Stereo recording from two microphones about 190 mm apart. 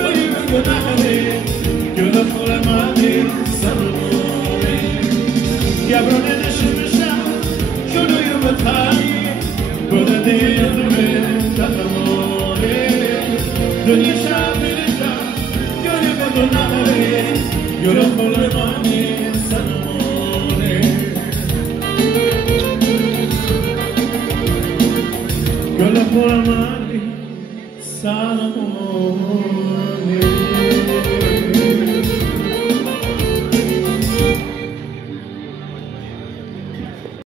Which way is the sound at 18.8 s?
50° left (ahead or behind).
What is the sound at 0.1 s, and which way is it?
Music, 40° left (ahead or behind).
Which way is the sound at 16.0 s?
45° left (ahead or behind).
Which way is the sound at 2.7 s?
40° left (ahead or behind).